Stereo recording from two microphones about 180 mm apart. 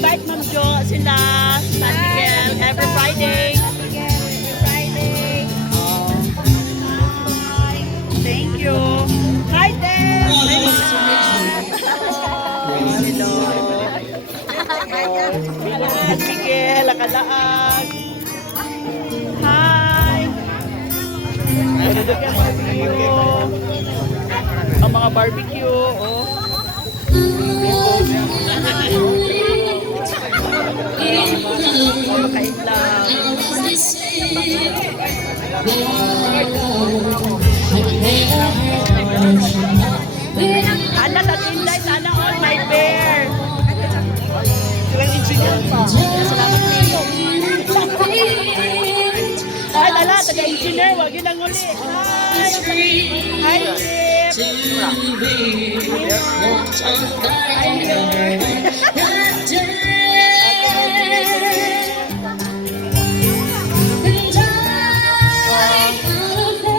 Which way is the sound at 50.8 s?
40° left (ahead or behind).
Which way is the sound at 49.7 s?
40° left (ahead or behind).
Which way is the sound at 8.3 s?
45° left (ahead or behind).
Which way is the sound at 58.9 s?
80° right.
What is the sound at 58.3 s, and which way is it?
Speech, 45° left (ahead or behind).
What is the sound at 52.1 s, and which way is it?
Speech, 40° left (ahead or behind).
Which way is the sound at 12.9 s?
35° left (ahead or behind).